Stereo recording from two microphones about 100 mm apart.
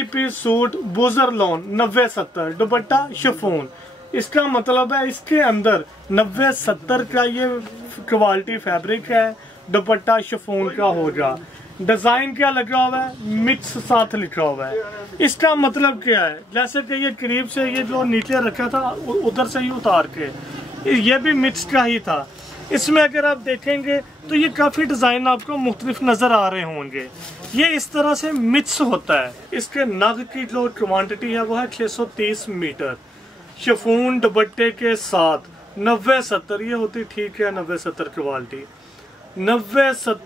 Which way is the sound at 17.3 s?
15° left (ahead or behind).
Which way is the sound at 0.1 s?
20° left (ahead or behind).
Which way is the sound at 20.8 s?
Centre (ahead or behind).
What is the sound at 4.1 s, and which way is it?
Speech, 20° left (ahead or behind).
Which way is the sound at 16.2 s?
25° left (ahead or behind).